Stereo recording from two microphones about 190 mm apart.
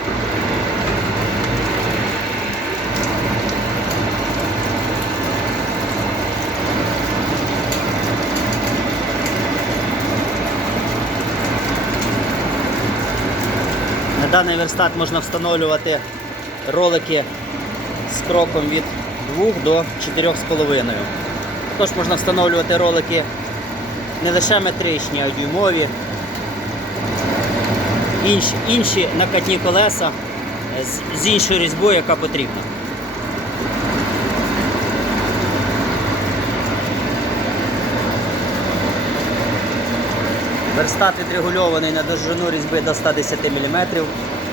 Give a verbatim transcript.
На даний верстат можна встановлювати ролики з кроком від двох до чотирьох з половиною. Також можна встановлювати ролики не лише метричні, а й дюймові. Інші, інші накатні колеса з, з іншою різьбою, яка потрібна. Верстат відрегульований на довжину різьби до ста десяти міліметрів.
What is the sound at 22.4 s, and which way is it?
Speech, 25° left (ahead or behind).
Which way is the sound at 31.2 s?
30° left (ahead or behind).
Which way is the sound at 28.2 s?
25° left (ahead or behind).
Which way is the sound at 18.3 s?
30° left (ahead or behind).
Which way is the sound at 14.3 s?
25° left (ahead or behind).